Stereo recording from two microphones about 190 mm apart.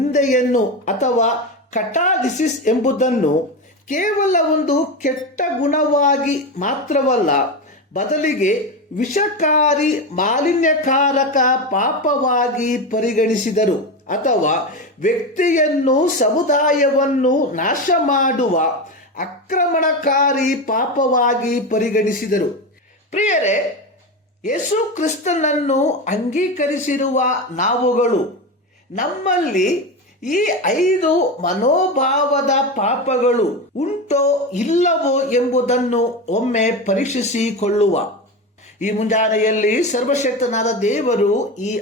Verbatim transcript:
ನಿಂದೆಯನ್ನು ಅಥವಾ ಕಟಾಲಿಸಿಸ್ ಎಂಬುದನ್ನು ಕೇವಲ ಒಂದು ಕೆಟ್ಟ ಗುಣವಾಗಿ ಮಾತ್ರವಲ್ಲ, ಬದಲಿಗೆ ವಿಷಕಾರಿ ಮಾಲಿನ್ಯಕಾರಕ ಪಾಪವಾಗಿ ಪರಿಗಣಿಸಿದರು ಅಥವಾ ವ್ಯಕ್ತಿಯನ್ನು ಸಮುದಾಯವನ್ನು ನಾಶ ಮಾಡುವ ಆಕ್ರಮಣಕಾರಿ ಪಾಪವಾಗಿ ಪರಿಗಣಿಸಿದರು. ಪ್ರಿಯರೇ, ಯೇಸು ಕ್ರಿಸ್ತನನ್ನು ಅಂಗೀಕರಿಸಿರುವ ನಾವುಗಳು ನಮ್ಮಲ್ಲಿ ಈ ಐದು ಮನೋಭಾವದ ಪಾಪಗಳು ಉಂಟೋ ಇಲ್ಲವೋ ಎಂಬುದನ್ನು ಒಮ್ಮೆ ಪರೀಕ್ಷಿಸಿಕೊಳ್ಳುವ. ಈ ಮುಂಜಾನೆಯಲ್ಲಿ ಸರ್ವಶಕ್ತನಾದ ದೇವರು ಈ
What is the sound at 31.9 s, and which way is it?
Speech, 40° left (ahead or behind).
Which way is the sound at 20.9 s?
45° left (ahead or behind).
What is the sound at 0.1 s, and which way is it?
Speech, 40° left (ahead or behind).